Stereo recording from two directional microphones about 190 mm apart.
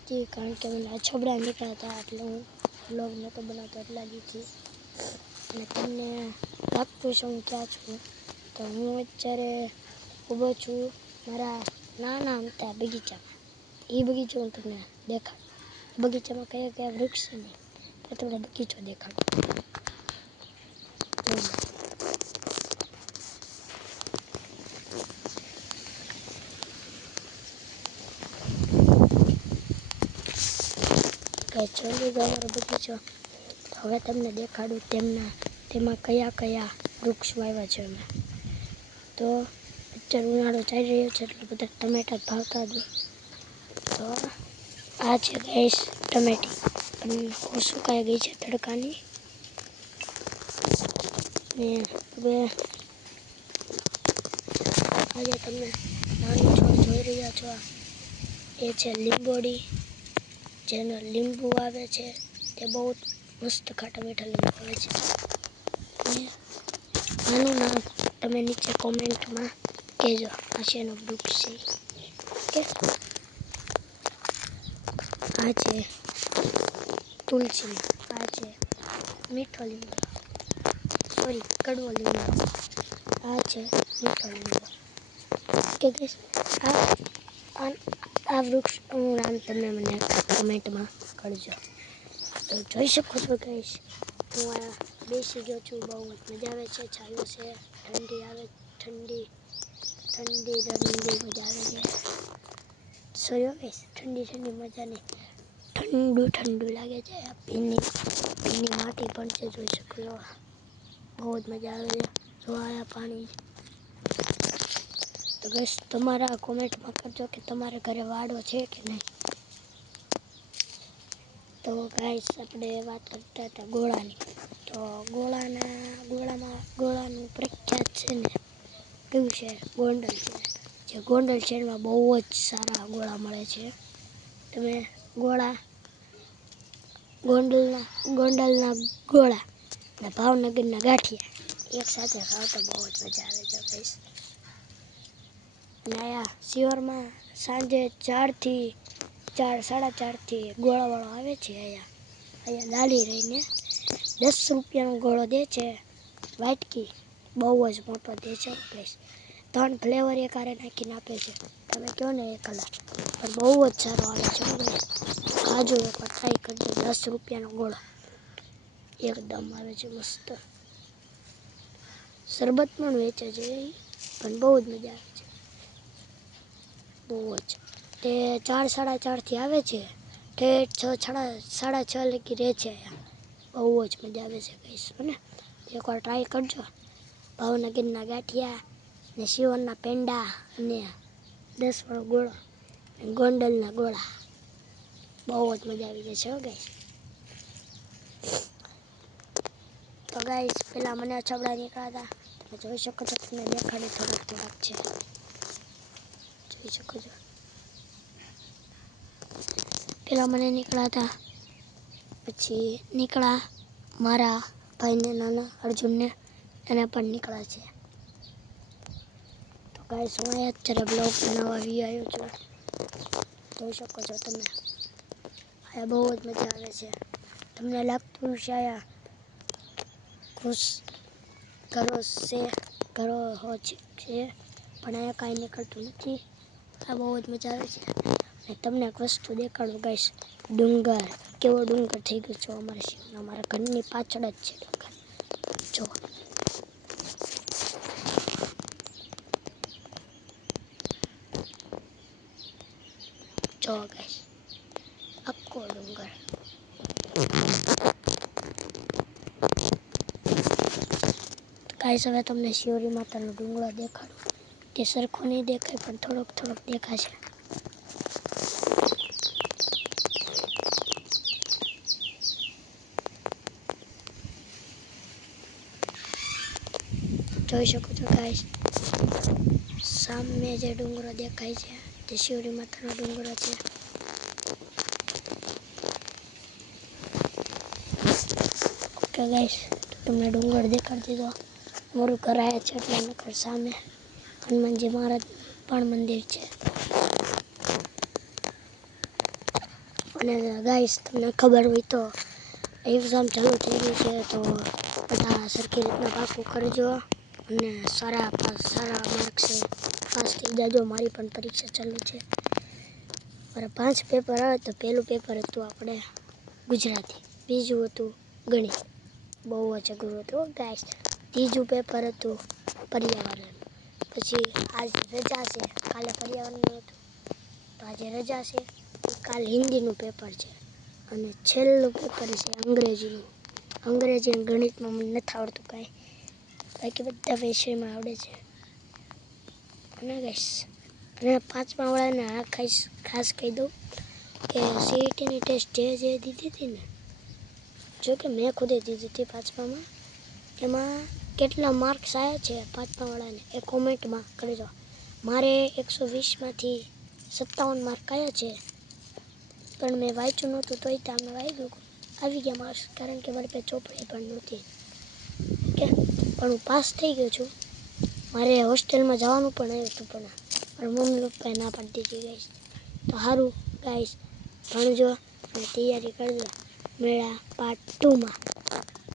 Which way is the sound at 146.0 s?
15° right (ahead or behind).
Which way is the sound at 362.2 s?
20° right (ahead or behind).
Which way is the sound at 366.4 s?
25° right (ahead or behind).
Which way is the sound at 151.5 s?
45° right (ahead or behind).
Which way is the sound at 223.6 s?
10° right (ahead or behind).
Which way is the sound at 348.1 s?
25° right (ahead or behind).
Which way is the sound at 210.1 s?
35° right (ahead or behind).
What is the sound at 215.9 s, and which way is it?
A woman's voice, 40° right (ahead or behind).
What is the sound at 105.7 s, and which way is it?
Speech, 35° right (ahead or behind).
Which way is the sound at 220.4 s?
30° right (ahead or behind).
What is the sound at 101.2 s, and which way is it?
Bird, 15° right (ahead or behind).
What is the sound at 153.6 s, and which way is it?
Chirp, 60° left (ahead or behind).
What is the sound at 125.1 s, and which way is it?
Speech, 45° right (ahead or behind).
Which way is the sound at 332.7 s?
25° right (ahead or behind).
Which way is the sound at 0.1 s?
20° right (ahead or behind).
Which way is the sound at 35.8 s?
30° right (ahead or behind).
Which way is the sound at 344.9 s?
30° right (ahead or behind).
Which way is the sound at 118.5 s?
25° right (ahead or behind).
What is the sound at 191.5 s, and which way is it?
Speech, 45° right (ahead or behind).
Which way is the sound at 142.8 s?
10° right (ahead or behind).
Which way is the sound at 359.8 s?
20° right (ahead or behind).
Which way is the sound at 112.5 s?
15° left (ahead or behind).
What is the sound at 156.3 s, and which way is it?
Speech, 25° right (ahead or behind).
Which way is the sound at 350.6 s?
35° right (ahead or behind).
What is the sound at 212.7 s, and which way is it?
A woman's voice, 35° right (ahead or behind).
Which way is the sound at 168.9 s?
35° right (ahead or behind).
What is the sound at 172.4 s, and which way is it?
Speech, 25° right (ahead or behind).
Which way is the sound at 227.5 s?
5° right (ahead or behind).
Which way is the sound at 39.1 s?
35° right (ahead or behind).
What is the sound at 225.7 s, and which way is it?
A woman's voice, 15° left (ahead or behind).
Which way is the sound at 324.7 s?
10° right (ahead or behind).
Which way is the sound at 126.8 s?
25° right (ahead or behind).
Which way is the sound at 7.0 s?
15° right (ahead or behind).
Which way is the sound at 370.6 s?
10° right (ahead or behind).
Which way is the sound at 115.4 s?
30° right (ahead or behind).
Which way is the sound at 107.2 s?
10° left (ahead or behind).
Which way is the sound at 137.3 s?
25° right (ahead or behind).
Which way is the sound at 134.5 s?
45° right (ahead or behind).